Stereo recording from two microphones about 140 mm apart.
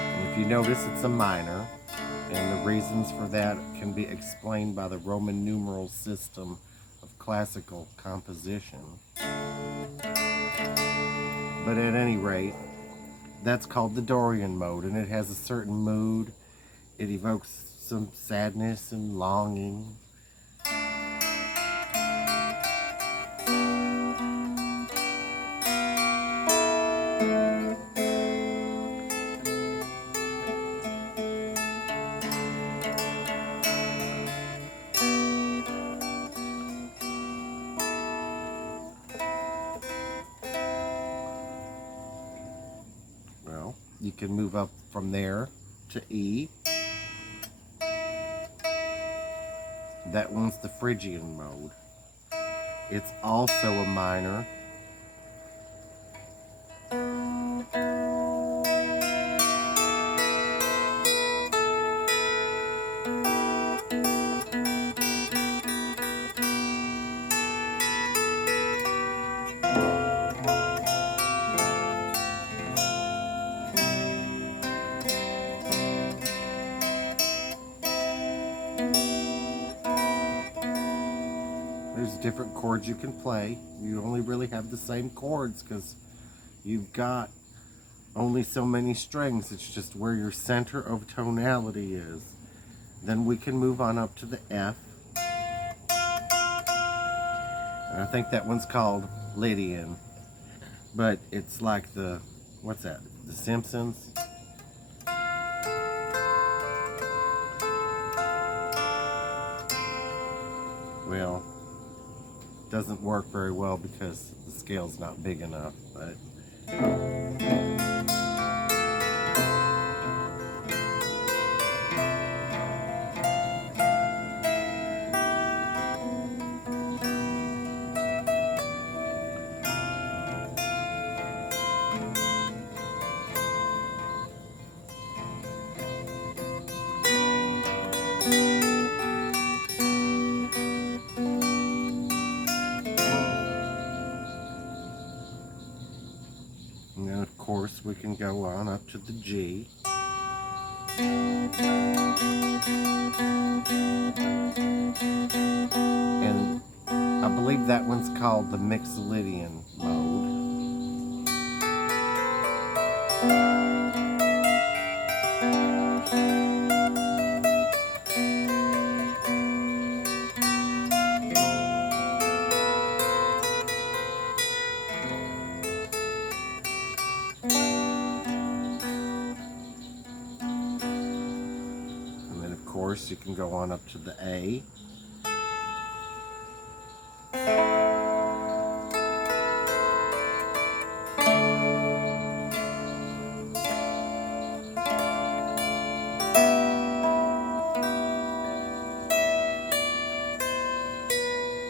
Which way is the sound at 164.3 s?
55° left (ahead or behind).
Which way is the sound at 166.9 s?
55° left (ahead or behind).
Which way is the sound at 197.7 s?
30° left (ahead or behind).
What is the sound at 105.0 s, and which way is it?
Music, 30° left (ahead or behind).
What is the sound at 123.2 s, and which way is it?
Music, 60° left (ahead or behind).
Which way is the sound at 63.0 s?
35° left (ahead or behind).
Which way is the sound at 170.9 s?
30° left (ahead or behind).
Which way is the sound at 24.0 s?
30° left (ahead or behind).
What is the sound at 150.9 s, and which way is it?
Music, 30° left (ahead or behind).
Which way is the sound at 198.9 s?
50° left (ahead or behind).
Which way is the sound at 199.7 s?
35° left (ahead or behind).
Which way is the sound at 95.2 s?
35° left (ahead or behind).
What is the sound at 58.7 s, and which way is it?
Music, 75° left (ahead or behind).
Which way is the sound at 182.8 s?
20° right (ahead or behind).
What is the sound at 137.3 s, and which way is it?
Music, 65° left (ahead or behind).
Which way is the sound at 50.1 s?
15° right (ahead or behind).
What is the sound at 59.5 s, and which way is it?
Zither, 35° left (ahead or behind).